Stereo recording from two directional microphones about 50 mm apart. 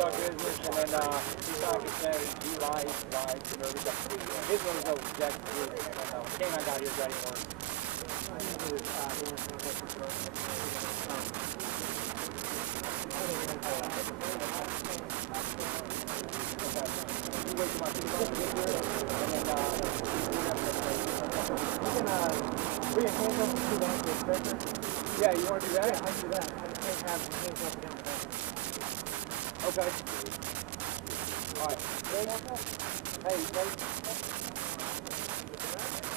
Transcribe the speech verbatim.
business, and then uh, he started saying he lied, lied, you know, his one was no exact truth. And uh, K nine got here ready for him. You wait till my two bucks get here, and then uh, we can uh, we can hand up to the inspector. Yeah, you want to do that? Yeah, I can do that. I just can't have the hands up down the back. Okay. All right. Hey, ready?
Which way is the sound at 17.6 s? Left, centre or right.
Right.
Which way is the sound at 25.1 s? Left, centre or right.
Right.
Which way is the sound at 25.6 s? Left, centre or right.
Right.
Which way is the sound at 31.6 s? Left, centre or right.
Right.